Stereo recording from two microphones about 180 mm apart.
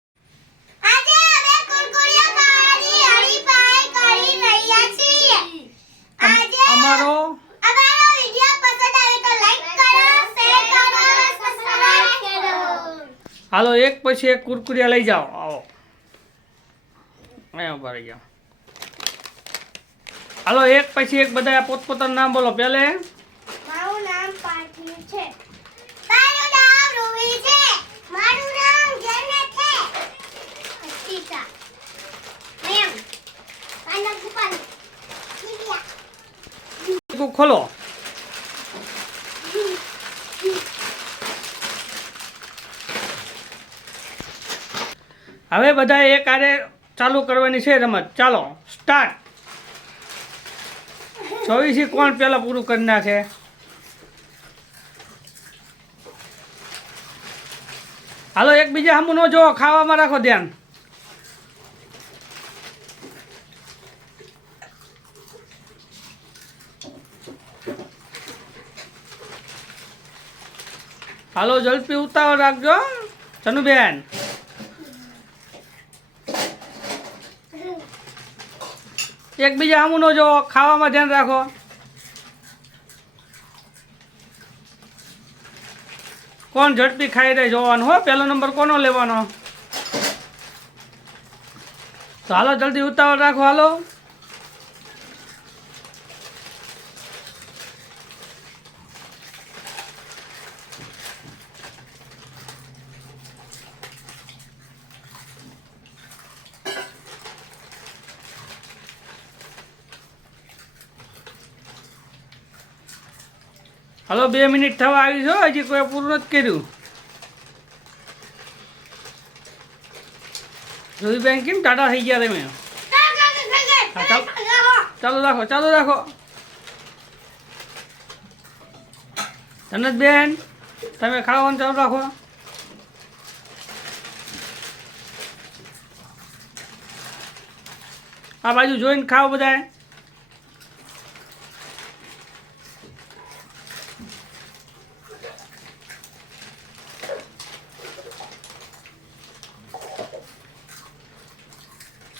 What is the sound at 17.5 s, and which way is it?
Speech, 5° left (ahead or behind).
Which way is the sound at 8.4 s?
10° right (ahead or behind).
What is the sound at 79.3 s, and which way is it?
A man's voice, 5° left (ahead or behind).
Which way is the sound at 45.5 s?
Centre (ahead or behind).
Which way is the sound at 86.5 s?
Centre (ahead or behind).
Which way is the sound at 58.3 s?
5° left (ahead or behind).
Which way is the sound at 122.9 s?
10° right (ahead or behind).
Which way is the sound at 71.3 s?
Centre (ahead or behind).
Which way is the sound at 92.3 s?
5° left (ahead or behind).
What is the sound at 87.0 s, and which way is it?
Speech, centre (ahead or behind).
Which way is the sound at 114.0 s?
Centre (ahead or behind).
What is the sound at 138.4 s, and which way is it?
Speech, centre (ahead or behind).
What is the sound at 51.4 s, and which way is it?
Speech, 5° left (ahead or behind).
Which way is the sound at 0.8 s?
10° right (ahead or behind).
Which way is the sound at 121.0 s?
Centre (ahead or behind).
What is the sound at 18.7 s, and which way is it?
Crumpling, 25° right (ahead or behind).